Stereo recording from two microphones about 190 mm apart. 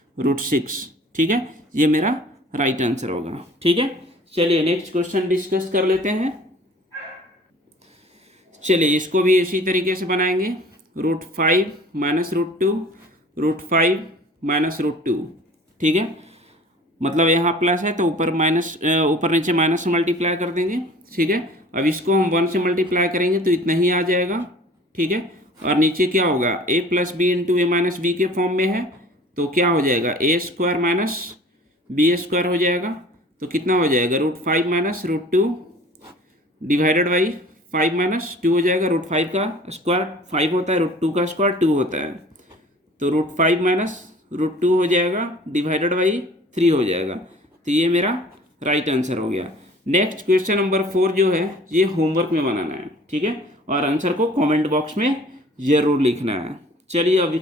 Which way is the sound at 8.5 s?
40° right (ahead or behind).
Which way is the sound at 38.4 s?
50° right (ahead or behind).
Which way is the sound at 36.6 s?
45° right (ahead or behind).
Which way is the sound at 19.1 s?
40° right (ahead or behind).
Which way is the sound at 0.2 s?
50° right (ahead or behind).